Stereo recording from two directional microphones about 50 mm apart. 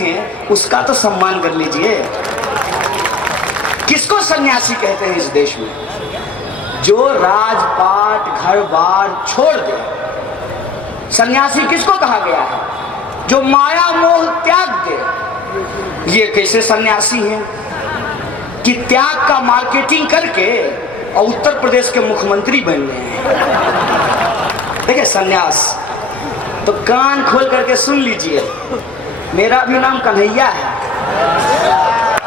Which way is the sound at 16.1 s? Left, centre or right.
Left.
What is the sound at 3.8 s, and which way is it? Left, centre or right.
A man's voice, left.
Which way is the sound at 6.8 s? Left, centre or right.
Left.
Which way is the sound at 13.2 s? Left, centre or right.
Left.